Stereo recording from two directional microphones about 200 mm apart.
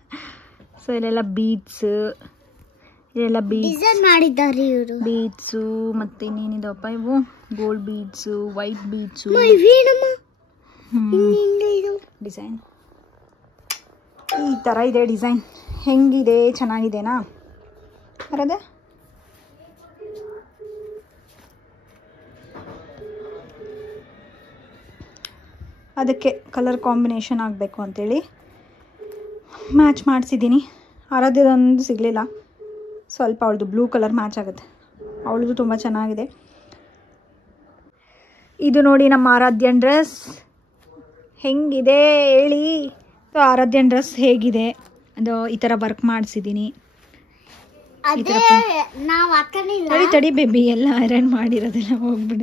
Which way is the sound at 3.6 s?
50° left (ahead or behind).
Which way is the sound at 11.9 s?
15° left (ahead or behind).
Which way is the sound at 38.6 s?
10° left (ahead or behind).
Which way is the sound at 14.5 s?
10° left (ahead or behind).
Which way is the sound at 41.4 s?
10° left (ahead or behind).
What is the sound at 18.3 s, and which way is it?
Speech, 10° left (ahead or behind).